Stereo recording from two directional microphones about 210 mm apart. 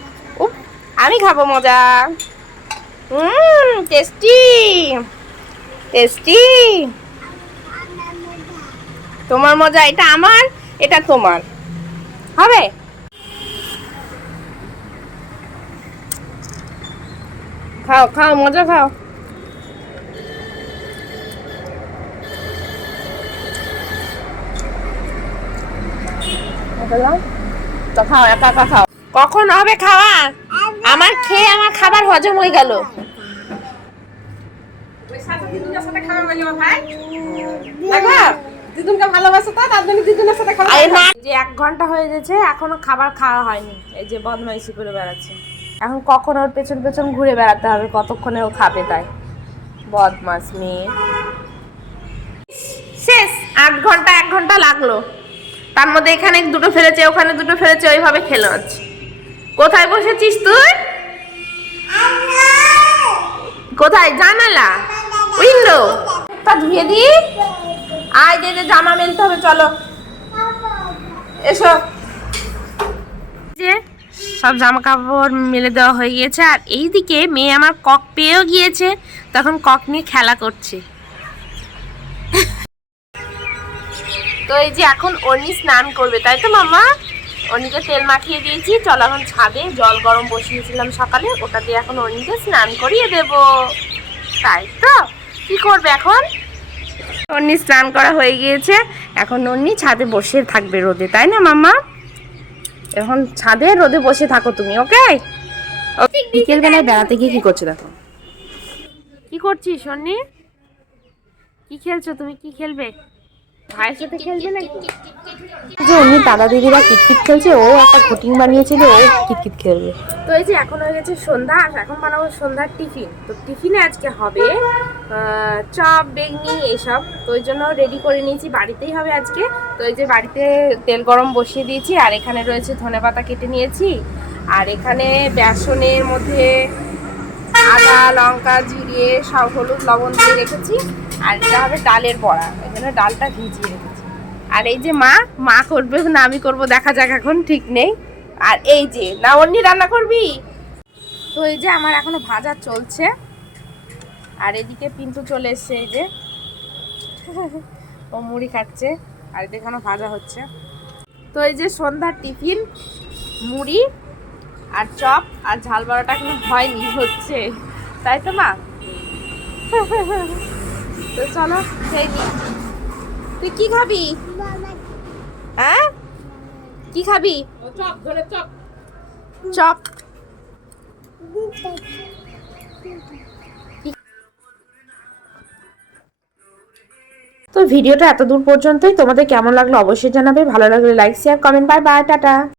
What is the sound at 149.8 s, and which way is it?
A woman's voice, centre (ahead or behind).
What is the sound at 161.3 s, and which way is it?
A woman's voice, 10° left (ahead or behind).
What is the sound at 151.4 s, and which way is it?
Speech, 20° left (ahead or behind).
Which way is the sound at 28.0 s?
25° right (ahead or behind).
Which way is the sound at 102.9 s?
10° right (ahead or behind).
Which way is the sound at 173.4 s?
25° left (ahead or behind).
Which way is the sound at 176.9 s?
25° left (ahead or behind).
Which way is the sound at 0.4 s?
10° right (ahead or behind).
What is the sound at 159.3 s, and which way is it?
Speech, 20° left (ahead or behind).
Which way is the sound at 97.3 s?
5° right (ahead or behind).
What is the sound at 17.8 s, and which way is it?
A woman's voice, 5° right (ahead or behind).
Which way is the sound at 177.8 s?
30° right (ahead or behind).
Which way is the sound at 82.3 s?
20° right (ahead or behind).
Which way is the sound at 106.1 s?
50° right (ahead or behind).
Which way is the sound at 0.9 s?
10° right (ahead or behind).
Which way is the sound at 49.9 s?
10° left (ahead or behind).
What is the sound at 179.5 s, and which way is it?
A child's voice, 20° left (ahead or behind).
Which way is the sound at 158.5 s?
30° left (ahead or behind).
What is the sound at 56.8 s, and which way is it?
A woman's voice, 5° right (ahead or behind).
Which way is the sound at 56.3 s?
5° left (ahead or behind).